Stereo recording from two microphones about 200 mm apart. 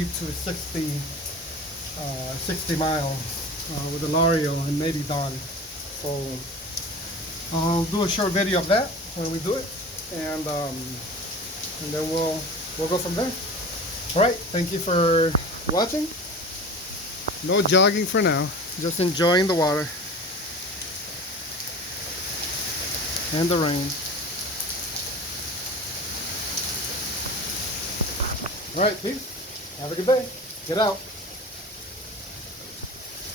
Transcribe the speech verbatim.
to sixty, uh, sixty miles uh, with the Lario and maybe Don. So I'll do a short video of that when we do it, and um, and then we'll we'll go from there. All right, thank you for watching. No jogging for now, just enjoying the water and the rain. All right, peace. Have a good day. Get out.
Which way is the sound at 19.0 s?
20° left (ahead or behind).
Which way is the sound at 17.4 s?
65° left (ahead or behind).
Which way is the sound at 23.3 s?
25° left (ahead or behind).